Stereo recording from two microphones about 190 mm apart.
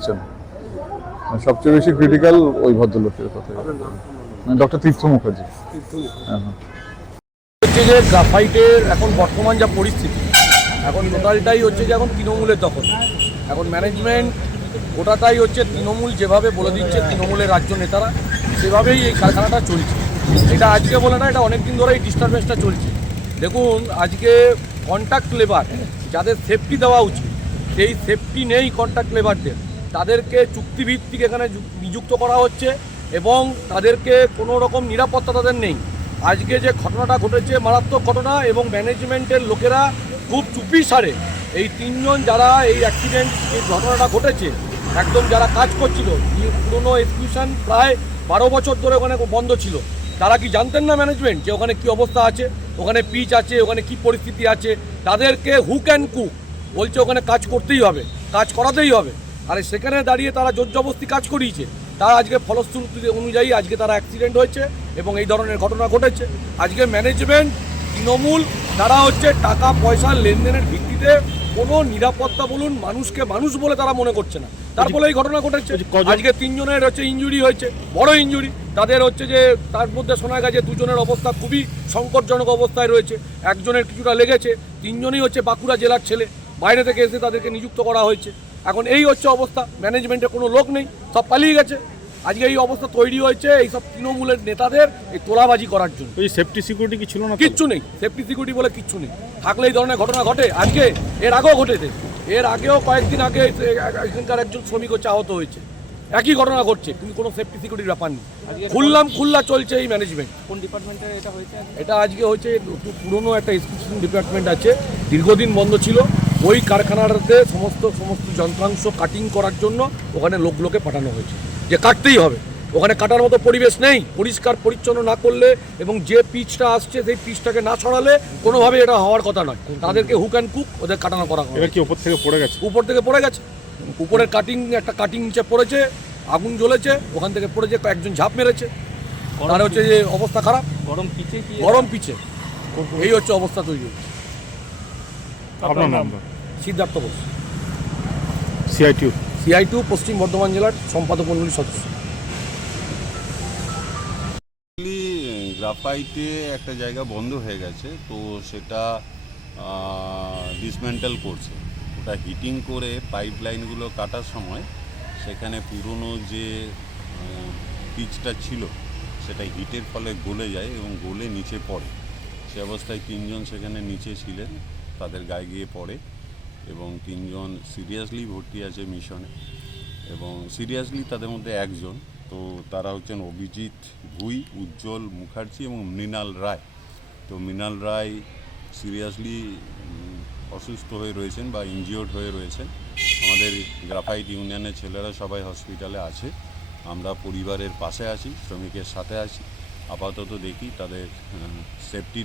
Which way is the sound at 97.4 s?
5° right (ahead or behind).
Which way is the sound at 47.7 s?
5° right (ahead or behind).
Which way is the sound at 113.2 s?
10° right (ahead or behind).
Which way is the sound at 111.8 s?
5° right (ahead or behind).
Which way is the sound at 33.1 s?
5° right (ahead or behind).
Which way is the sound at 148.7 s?
45° left (ahead or behind).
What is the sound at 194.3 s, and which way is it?
Speech, 35° left (ahead or behind).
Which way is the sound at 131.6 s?
45° left (ahead or behind).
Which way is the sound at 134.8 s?
Centre (ahead or behind).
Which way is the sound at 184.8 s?
35° left (ahead or behind).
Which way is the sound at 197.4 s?
35° left (ahead or behind).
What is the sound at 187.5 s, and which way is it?
Speech, 35° left (ahead or behind).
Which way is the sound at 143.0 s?
5° right (ahead or behind).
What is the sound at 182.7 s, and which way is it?
Speech, 30° left (ahead or behind).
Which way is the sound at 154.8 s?
40° left (ahead or behind).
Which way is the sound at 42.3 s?
5° right (ahead or behind).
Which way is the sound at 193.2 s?
10° left (ahead or behind).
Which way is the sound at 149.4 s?
5° right (ahead or behind).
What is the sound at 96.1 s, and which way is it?
Speech, 45° left (ahead or behind).